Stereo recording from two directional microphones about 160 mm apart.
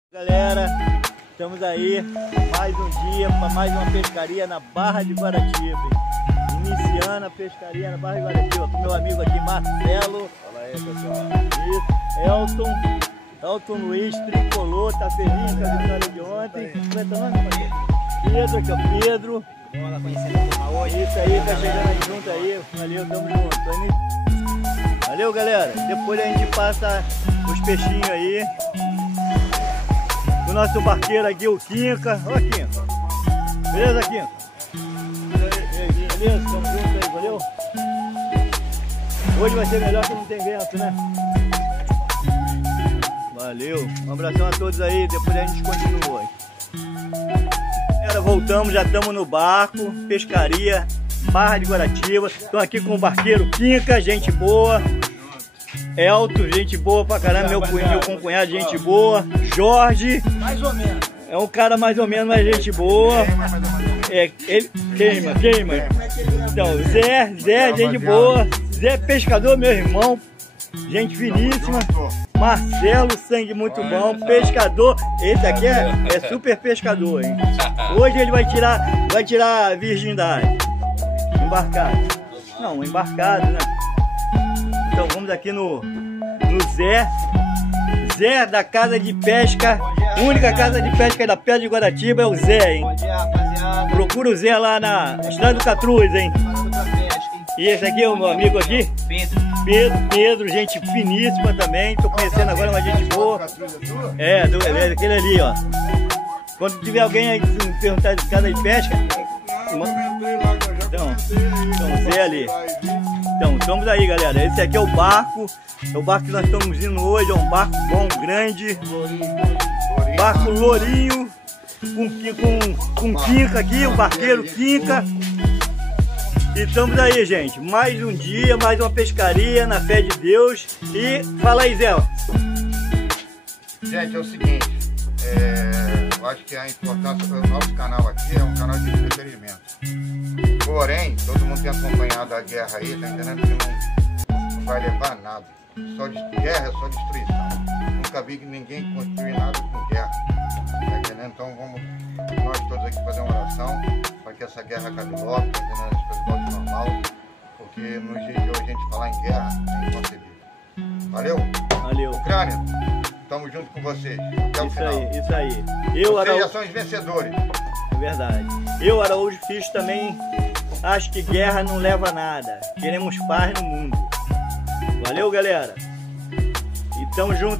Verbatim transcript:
Galera, estamos aí, mais um dia para mais uma pescaria na Barra de Guaratiba. Iniciando a pescaria na Barra de Guaratiba com meu amigo aqui, Marcelo. Fala aí, pessoal. E Elton, Elton Luiz, tricolor, tá feliz com a vitória de ontem. Como é teu nome, Pedro, aqui ó, Pedro. Vamos lá conhecer a turma hoje. Isso aí, tá chegando junto aí. Valeu, tamo junto. Valeu, galera. Depois a gente passa os peixinhos aí. O nosso barqueiro aqui, o Quinca. Ó, Quinca. Beleza, Quinca? Beleza, tamo junto aí, valeu? Hoje vai ser melhor que não tem vento, né? Valeu. Um abração a todos aí, depois a gente continua. Galera, voltamos, já estamos no barco, pescaria, Barra de Guaratiba. Estou aqui com o barqueiro Quinca, gente boa. Elton, gente boa pra caramba, meu cunhado, meu concunhado, gente boa. Jorge, mais ou menos. É um cara mais ou menos, mas gente boa. É, ele queima, queima. Então, Zé, Zé, gente boa. Zé Pescador, meu irmão. Gente finíssima. Marcelo, sangue muito bom. Pescador. Esse aqui é, é super pescador, hein? Hoje ele vai tirar, vai tirar a virgindade. Embarcado. Não, embarcado, né? Então vamos aqui no, no Zé, Zé da Casa de Pesca, única casa de pesca da Pedra de Guaratiba é o Zé, hein? Bom dia, rapaziada. Procura o Zé lá na Estrada do Catruz, hein? E esse aqui é o meu amigo aqui? Pedro. Pedro, Pedro, gente finíssima também, tô conhecendo agora uma gente boa. É, do, é aquele ali, ó. Quando tiver alguém aí que perguntar de casa de pesca, então, então Zé ali. Então, estamos aí, galera. Esse aqui é o barco. É o barco que nós estamos indo hoje. É um barco bom, grande. Barco lourinho. Com, com, com Quinca aqui, o barqueiro Quinca. E estamos aí, gente. Mais um dia, mais uma pescaria na fé de Deus. E fala aí, Zé. Gente, é o seguinte. É, eu acho que a importância do nosso canal aqui é um canal de entretenimento. Porém, todo mundo tem acompanhado a guerra aí, tá entendendo que não, não vai levar nada. Só de, guerra é só destruição. Nunca vi que ninguém construir nada com guerra. Tá entendendo? Então vamos nós todos aqui fazer uma oração para que essa guerra acabe logo, tá entendendo? As coisas voltem normal. Porque no dia de hoje a gente falar em guerra é inconcebível. Valeu? Valeu. Ucrânia, estamos junto com vocês. Até o isso final. Aí, isso aí. Eu, vocês Araújo... já são os vencedores. É verdade. Eu, Araújo Fish, também acho que guerra não leva a nada. Queremos paz no mundo. Valeu, galera. E tamo junto.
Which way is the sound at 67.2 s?
10° right (ahead or behind).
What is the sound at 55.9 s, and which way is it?
Speech, 5° left (ahead or behind).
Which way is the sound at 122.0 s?
5° right (ahead or behind).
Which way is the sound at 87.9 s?
Centre (ahead or behind).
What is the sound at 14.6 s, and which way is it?
Speech, 20° right (ahead or behind).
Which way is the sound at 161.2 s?
Centre (ahead or behind).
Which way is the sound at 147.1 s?
Centre (ahead or behind).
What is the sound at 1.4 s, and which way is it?
Speech, 30° right (ahead or behind).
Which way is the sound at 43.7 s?
10° right (ahead or behind).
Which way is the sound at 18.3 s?
25° right (ahead or behind).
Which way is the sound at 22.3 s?
25° right (ahead or behind).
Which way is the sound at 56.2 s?
Centre (ahead or behind).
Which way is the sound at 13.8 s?
30° right (ahead or behind).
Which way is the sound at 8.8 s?
20° right (ahead or behind).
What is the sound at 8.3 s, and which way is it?
Music, centre (ahead or behind).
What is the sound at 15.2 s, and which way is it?
Music, centre (ahead or behind).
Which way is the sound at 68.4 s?
Centre (ahead or behind).